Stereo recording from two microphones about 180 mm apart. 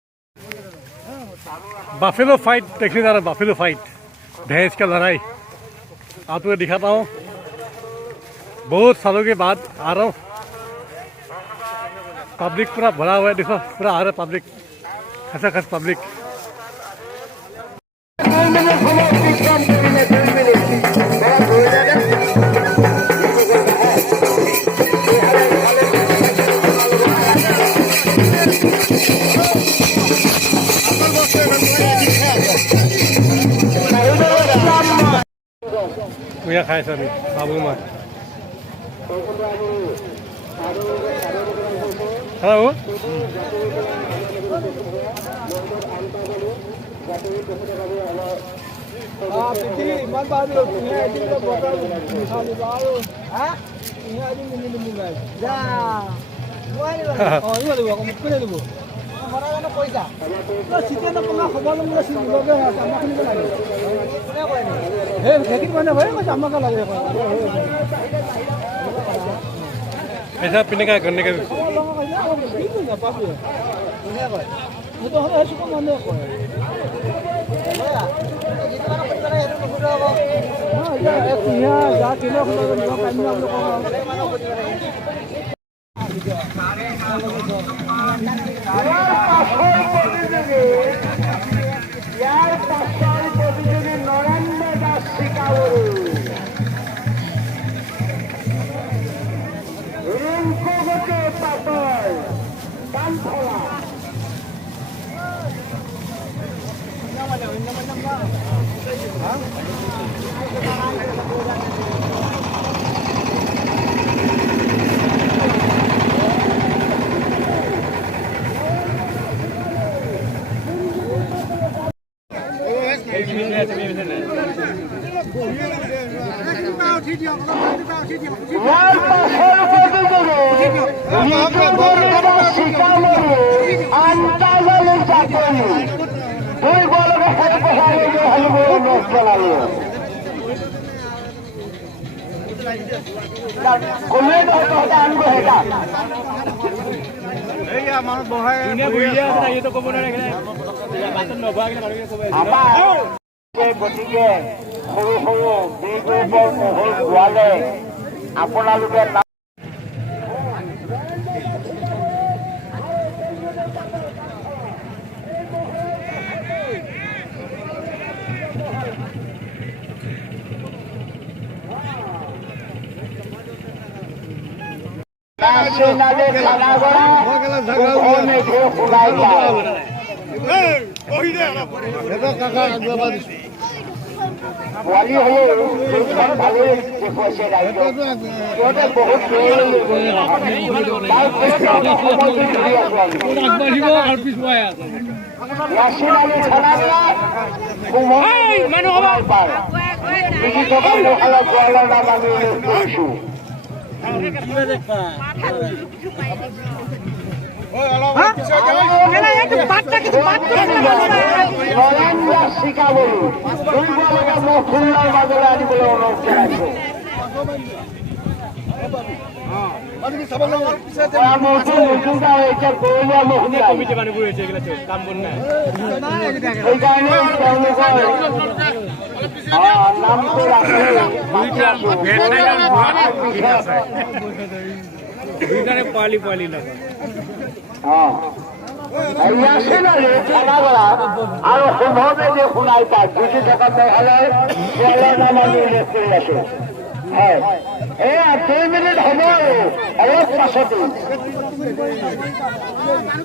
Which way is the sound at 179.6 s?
40° left (ahead or behind).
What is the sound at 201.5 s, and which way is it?
Speech, 45° right (ahead or behind).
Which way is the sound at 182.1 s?
15° right (ahead or behind).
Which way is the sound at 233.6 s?
20° right (ahead or behind).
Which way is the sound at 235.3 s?
40° right (ahead or behind).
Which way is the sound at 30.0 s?
40° left (ahead or behind).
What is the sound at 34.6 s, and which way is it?
Music, 25° left (ahead or behind).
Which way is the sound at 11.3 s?
20° left (ahead or behind).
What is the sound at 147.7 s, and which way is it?
A man's voice, 30° left (ahead or behind).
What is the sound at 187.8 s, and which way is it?
Speech, 25° right (ahead or behind).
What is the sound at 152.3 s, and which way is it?
Speech, 50° right (ahead or behind).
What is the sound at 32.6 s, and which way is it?
Music, 65° left (ahead or behind).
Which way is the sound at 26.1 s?
25° left (ahead or behind).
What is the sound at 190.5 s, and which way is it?
Speech, 40° left (ahead or behind).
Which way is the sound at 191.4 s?
35° right (ahead or behind).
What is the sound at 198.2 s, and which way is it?
Speech, 45° left (ahead or behind).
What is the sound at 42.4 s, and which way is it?
Speech, centre (ahead or behind).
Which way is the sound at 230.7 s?
20° right (ahead or behind).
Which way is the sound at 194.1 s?
45° right (ahead or behind).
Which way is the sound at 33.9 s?
40° left (ahead or behind).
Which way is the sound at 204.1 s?
45° left (ahead or behind).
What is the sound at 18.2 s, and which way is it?
Music, 40° left (ahead or behind).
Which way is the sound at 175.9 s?
25° right (ahead or behind).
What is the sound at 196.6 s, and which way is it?
Speech, 25° right (ahead or behind).